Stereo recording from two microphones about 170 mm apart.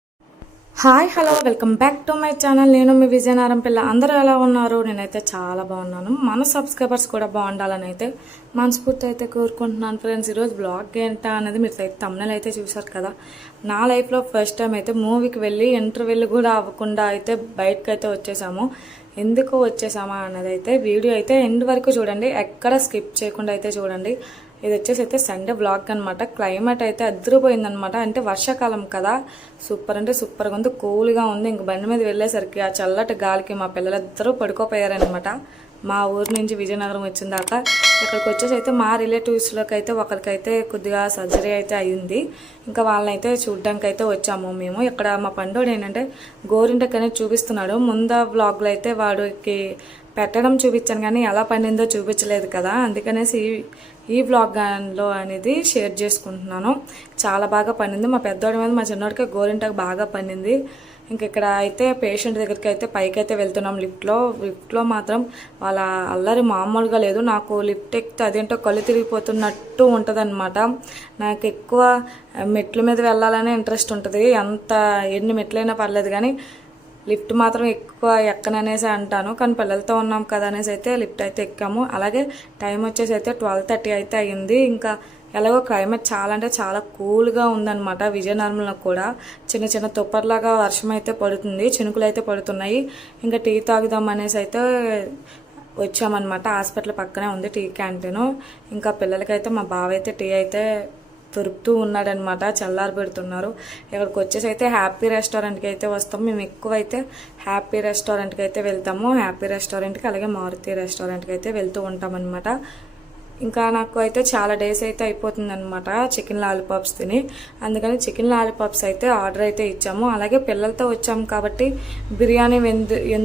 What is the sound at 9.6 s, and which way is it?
A woman's voice, 5° right (ahead or behind).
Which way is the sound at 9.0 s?
20° right (ahead or behind).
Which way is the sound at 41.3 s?
5° right (ahead or behind).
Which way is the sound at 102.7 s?
5° right (ahead or behind).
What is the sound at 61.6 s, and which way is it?
Speech, centre (ahead or behind).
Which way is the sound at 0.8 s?
15° right (ahead or behind).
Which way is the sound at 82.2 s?
Centre (ahead or behind).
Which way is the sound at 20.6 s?
Centre (ahead or behind).